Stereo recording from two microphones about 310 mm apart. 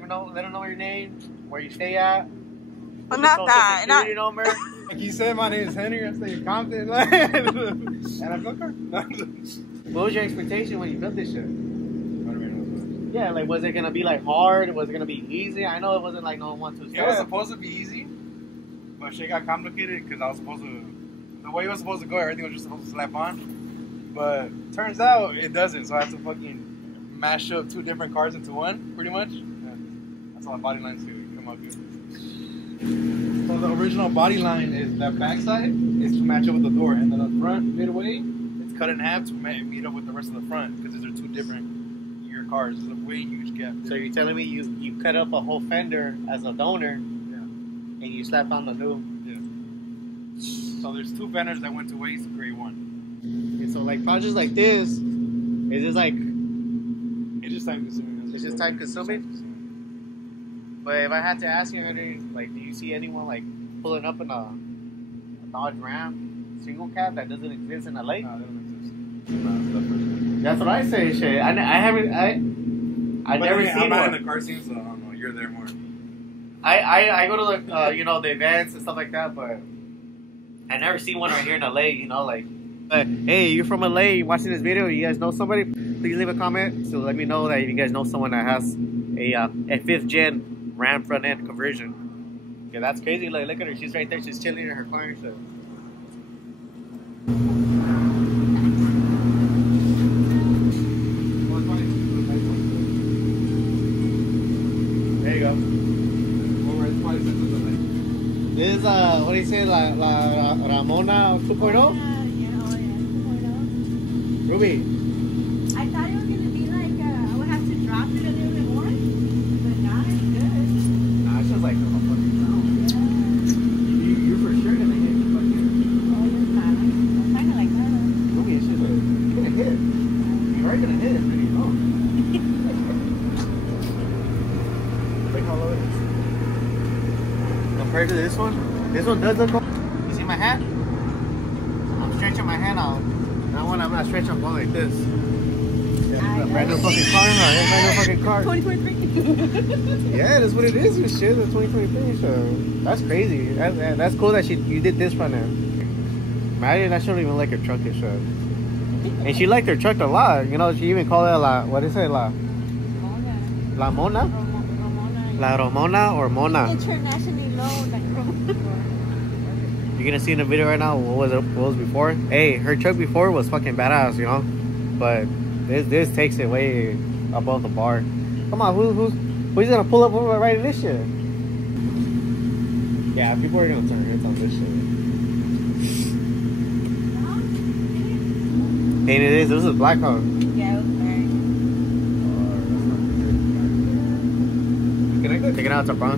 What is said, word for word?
Know, let them know your name, where you stay at. I'm not that. Not number. Like you said, my name is Henry. I stay in Compton. And I built her. What was your expectation when you built this shit? Yeah, like was it gonna be like hard? Was it gonna be easy? I know it wasn't like no one, two, three. It was supposed to be easy, but shit got complicated because I was supposed to. The way it was supposed to go, everything was just supposed to slap on. But turns out it doesn't. So I have to fucking mash up two different cars into one, pretty much. That's all the body lines do. Come up good. So the original body line is that backside is to match up with the door, and then the front midway it's cut in half to meet up with the rest of the front because these are two different year cars. There's a way huge gap there. So you're telling me you you cut up a whole fender as a donor, yeah, and you slap on the new. Yeah. So there's two fenders that went to waste, gray one. Okay, so like projects like this, is this like? It's just time consuming. It's just time consuming. But if I had to ask you, like, do you see anyone like pulling up in a, a Dodge Ram single cab that doesn't exist in L A? No, they don't exist. No, that's what I say, shit. I, I haven't, I, I've but never I mean, seen I'm not one. in the car scene, so I don't know. You're there more. I, I, I go to the, uh, you know, the events and stuff like that, but I never seen one right here in L A. You know, like, uh, hey, you're from L A, watching this video. You guys know somebody? Please leave a comment so let me know that you guys know someone that has a uh, a fifth gen Ram front end conversion. Yeah, that's crazy. Like, look at her. She's right there. She's chilling in her car and shit. There you go. This is, uh, what do you say, La, La Ramona two point oh? Yeah, yeah, oh, yeah, two point oh. Ruby. I thought it was going to be like, uh, I would have to drop it a little bit more. Like, oh, yeah. you, you're for sure gonna hit. Oh, you're kind of, I'm kind of like that. Ruby, it's just like, you're gonna hit. You are gonna hit, then you know. Look how low it is. Compared to this one, this one does look low. You see my hand? I'm stretching my hand out. That one, I'm not stretching, I'm going like this. Yeah, brand new fucking car, huh? Brand new fucking car. twenty twenty-three. Yeah, that's what it is. This shit, it's twenty twenty-three. So that's crazy. That, that, that's cool that she you did this front end. Imagine that she don't even like her truck and shit. And she liked her truck a lot. You know, she even called it la. What is it, la? Mona. La Mona. Ramona. La Ramona or Mona. Internationally known like Ramona. You're gonna see in the video right now what was it? What was before? Hey, her truck before was fucking badass, you know. But this this takes it way above the bar. Come on, who, who's who's gonna pull up over right in this shit? Yeah, people are gonna turn heads on this shit. And it is. This is black, huh? Yeah, it was black. Oh, that's not good. Can I go take it out to brown?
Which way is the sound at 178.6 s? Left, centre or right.
Centre.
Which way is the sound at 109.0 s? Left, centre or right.
Centre.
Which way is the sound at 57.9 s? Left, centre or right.
Centre.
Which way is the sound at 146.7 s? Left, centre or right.
Centre.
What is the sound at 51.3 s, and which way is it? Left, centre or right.
Speech, centre.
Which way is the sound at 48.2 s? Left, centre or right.
Right.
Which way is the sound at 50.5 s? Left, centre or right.
Right.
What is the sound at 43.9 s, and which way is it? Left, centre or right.
Speech, right.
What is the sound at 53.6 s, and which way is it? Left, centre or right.
Speech, right.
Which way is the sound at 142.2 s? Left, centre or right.
Centre.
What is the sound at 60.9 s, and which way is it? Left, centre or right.
Speech, centre.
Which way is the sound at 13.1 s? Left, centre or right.
Centre.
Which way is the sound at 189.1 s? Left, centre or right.
Centre.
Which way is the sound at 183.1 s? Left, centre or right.
Right.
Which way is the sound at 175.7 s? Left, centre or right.
Centre.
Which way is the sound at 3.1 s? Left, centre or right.
Centre.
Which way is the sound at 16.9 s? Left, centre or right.
Centre.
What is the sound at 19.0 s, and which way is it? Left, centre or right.
Speech, centre.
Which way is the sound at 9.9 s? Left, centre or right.
Centre.